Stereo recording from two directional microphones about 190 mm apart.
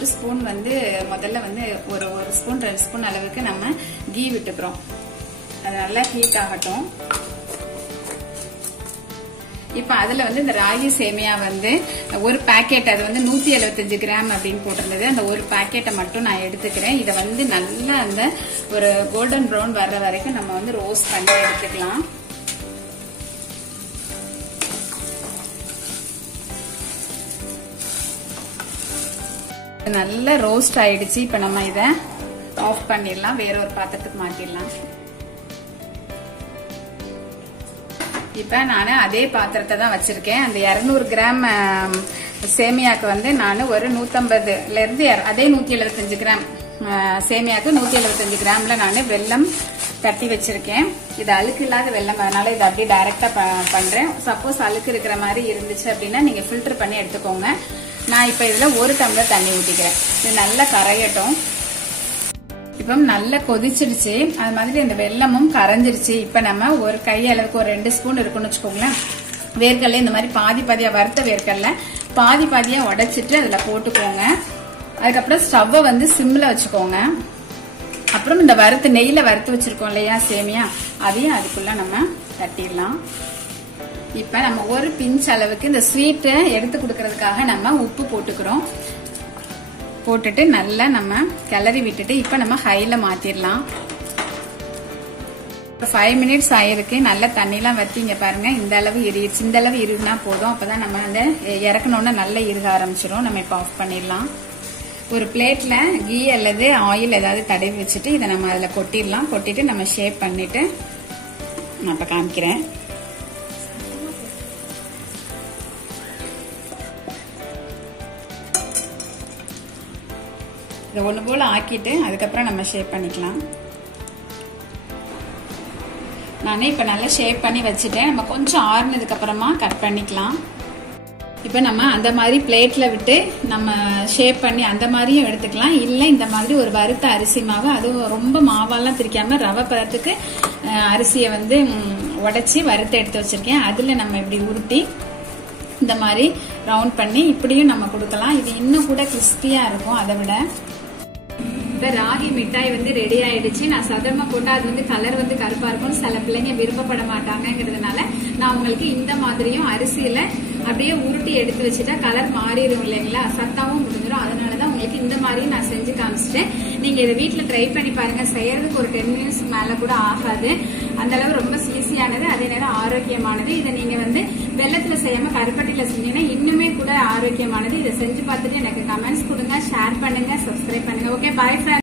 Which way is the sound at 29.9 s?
45° right (ahead or behind).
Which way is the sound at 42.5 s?
15° right (ahead or behind).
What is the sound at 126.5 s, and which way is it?
A woman's voice, 35° right (ahead or behind).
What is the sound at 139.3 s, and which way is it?
A woman's voice, 30° right (ahead or behind).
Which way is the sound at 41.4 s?
Centre (ahead or behind).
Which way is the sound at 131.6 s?
30° right (ahead or behind).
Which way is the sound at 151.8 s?
35° right (ahead or behind).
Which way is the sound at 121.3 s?
40° right (ahead or behind).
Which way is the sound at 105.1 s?
50° right (ahead or behind).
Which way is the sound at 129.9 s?
35° right (ahead or behind).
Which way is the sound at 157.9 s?
35° right (ahead or behind).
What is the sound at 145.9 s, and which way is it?
A woman's voice, 35° right (ahead or behind).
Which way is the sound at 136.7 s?
35° right (ahead or behind).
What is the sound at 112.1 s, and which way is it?
Speech, 40° right (ahead or behind).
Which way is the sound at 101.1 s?
45° right (ahead or behind).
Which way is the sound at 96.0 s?
50° right (ahead or behind).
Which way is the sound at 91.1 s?
45° right (ahead or behind).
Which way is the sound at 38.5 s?
45° right (ahead or behind).